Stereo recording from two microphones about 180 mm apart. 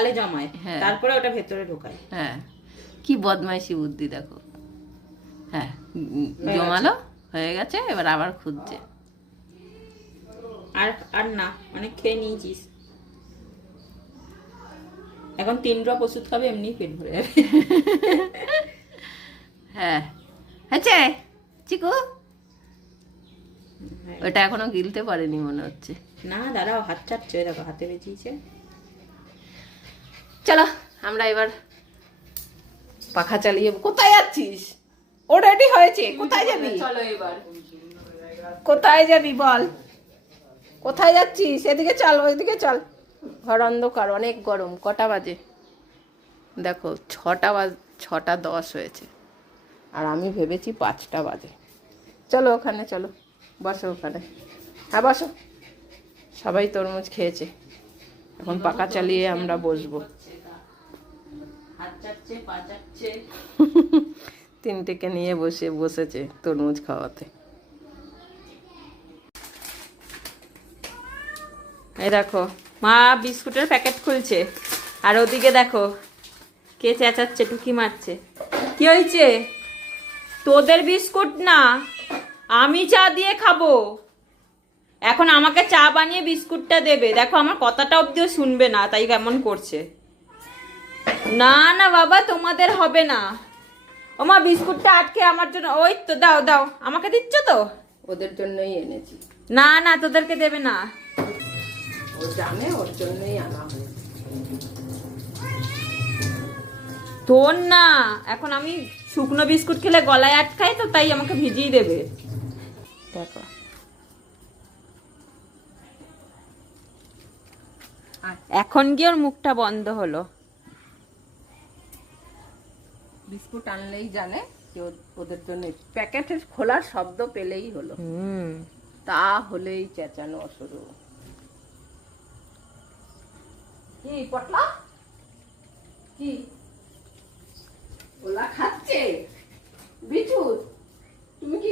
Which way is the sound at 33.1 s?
15° left (ahead or behind).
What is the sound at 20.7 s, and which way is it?
A woman's voice, centre (ahead or behind).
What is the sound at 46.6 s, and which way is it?
Speech, centre (ahead or behind).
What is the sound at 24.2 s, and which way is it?
Speech, centre (ahead or behind).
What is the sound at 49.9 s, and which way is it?
Speech, 10° left (ahead or behind).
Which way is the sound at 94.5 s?
15° left (ahead or behind).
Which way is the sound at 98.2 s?
20° left (ahead or behind).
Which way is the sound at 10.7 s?
50° left (ahead or behind).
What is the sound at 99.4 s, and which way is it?
A woman's voice, 5° left (ahead or behind).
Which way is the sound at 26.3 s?
50° left (ahead or behind).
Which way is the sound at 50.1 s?
25° left (ahead or behind).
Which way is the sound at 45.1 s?
5° left (ahead or behind).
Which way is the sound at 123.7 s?
25° left (ahead or behind).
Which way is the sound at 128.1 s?
5° left (ahead or behind).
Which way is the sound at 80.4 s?
5° left (ahead or behind).